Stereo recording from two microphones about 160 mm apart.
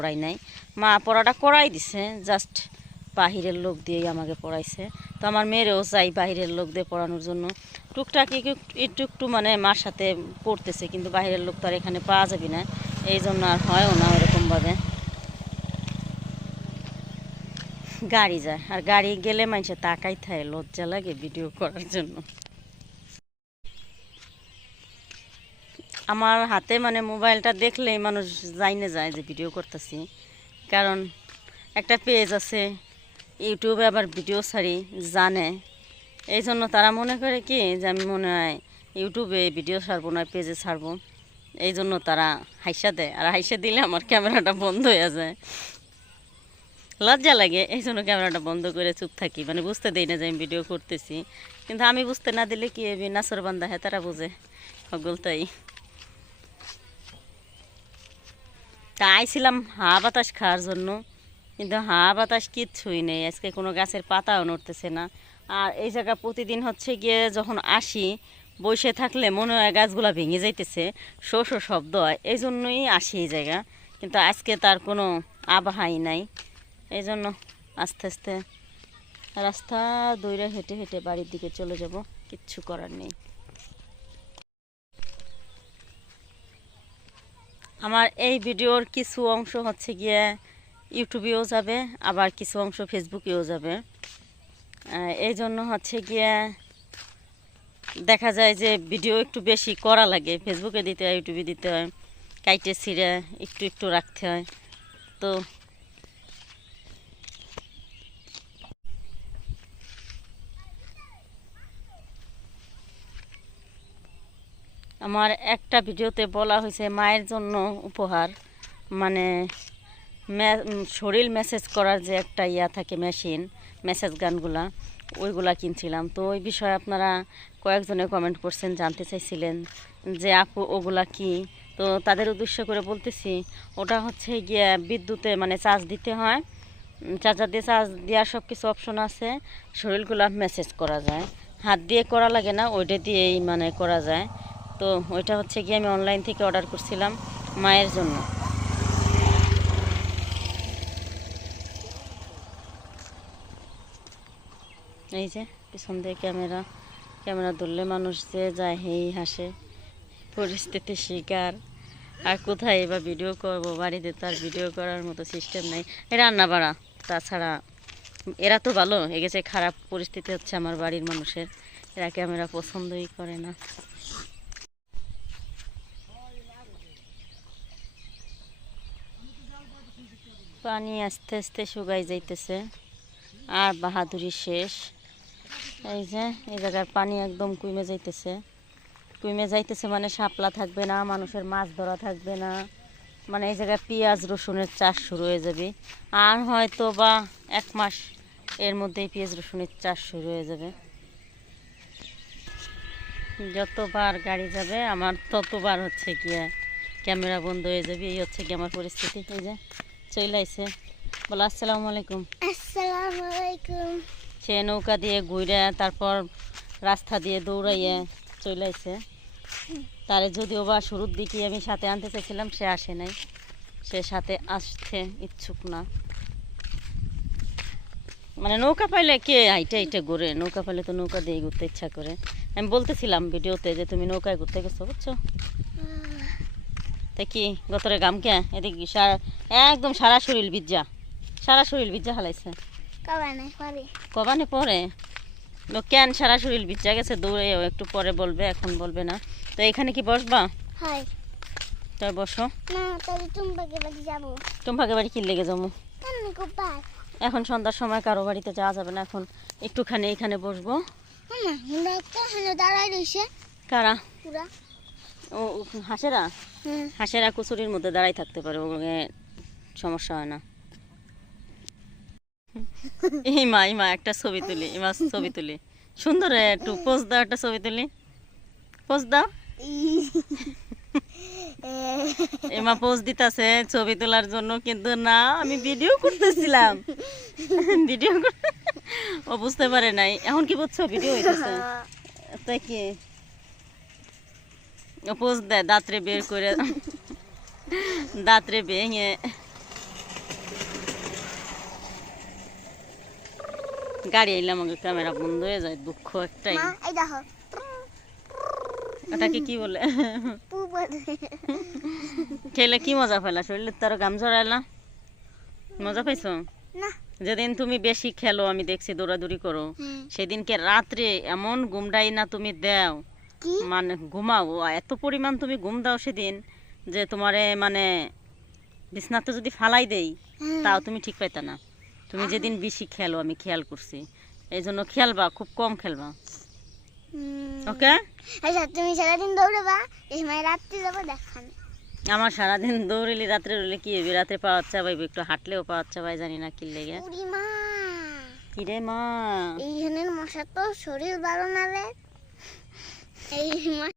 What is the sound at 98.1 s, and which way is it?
Speech, 15° right (ahead or behind).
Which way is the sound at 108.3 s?
25° left (ahead or behind).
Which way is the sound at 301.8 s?
35° left (ahead or behind).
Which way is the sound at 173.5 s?
15° left (ahead or behind).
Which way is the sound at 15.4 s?
35° left (ahead or behind).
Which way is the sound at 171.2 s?
10° right (ahead or behind).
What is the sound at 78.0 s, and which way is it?
Speech, 5° left (ahead or behind).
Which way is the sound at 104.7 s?
10° left (ahead or behind).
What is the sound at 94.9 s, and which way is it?
Speech, 15° right (ahead or behind).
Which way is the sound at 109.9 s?
5° left (ahead or behind).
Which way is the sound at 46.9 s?
5° right (ahead or behind).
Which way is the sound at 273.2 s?
Centre (ahead or behind).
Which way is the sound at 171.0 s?
5° left (ahead or behind).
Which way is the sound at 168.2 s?
20° right (ahead or behind).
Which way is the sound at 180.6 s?
5° right (ahead or behind).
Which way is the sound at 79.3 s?
30° left (ahead or behind).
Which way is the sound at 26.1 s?
15° right (ahead or behind).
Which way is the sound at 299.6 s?
30° right (ahead or behind).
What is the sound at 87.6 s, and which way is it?
Speech, 10° right (ahead or behind).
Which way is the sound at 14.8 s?
35° left (ahead or behind).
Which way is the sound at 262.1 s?
90° right.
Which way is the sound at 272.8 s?
15° right (ahead or behind).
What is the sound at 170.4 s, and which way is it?
Speech, 15° right (ahead or behind).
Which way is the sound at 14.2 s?
40° left (ahead or behind).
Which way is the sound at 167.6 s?
5° left (ahead or behind).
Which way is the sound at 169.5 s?
Centre (ahead or behind).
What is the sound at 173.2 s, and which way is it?
Speech, 10° right (ahead or behind).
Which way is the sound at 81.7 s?
10° left (ahead or behind).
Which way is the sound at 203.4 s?
10° right (ahead or behind).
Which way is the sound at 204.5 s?
15° left (ahead or behind).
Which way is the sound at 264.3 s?
5° right (ahead or behind).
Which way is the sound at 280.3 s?
5° right (ahead or behind).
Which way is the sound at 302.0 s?
55° left (ahead or behind).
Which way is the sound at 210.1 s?
20° left (ahead or behind).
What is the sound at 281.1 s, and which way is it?
Wheeze, 15° right (ahead or behind).